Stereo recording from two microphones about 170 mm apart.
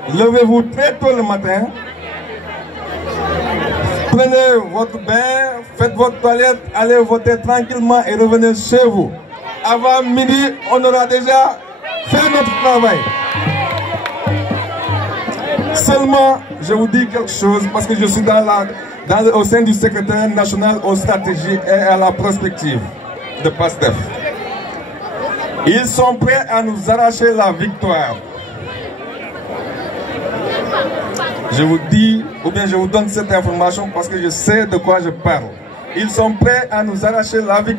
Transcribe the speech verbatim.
Levez-vous très tôt le matin. Prenez votre bain, faites votre toilette, allez voter tranquillement et revenez chez vous. Avant midi, on aura déjà fait notre travail. Seulement, je vous dis quelque chose parce que je suis dans la, dans, au sein du secrétaire national aux stratégies et à la prospective de PASTEF. Ils sont prêts à nous arracher la victoire. Je vous dis, ou bien je vous donne cette information parce que je sais de quoi je parle. Ils sont prêts à nous arracher la victoire.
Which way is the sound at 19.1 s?
50° left (ahead or behind).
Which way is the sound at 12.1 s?
45° left (ahead or behind).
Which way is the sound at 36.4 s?
50° left (ahead or behind).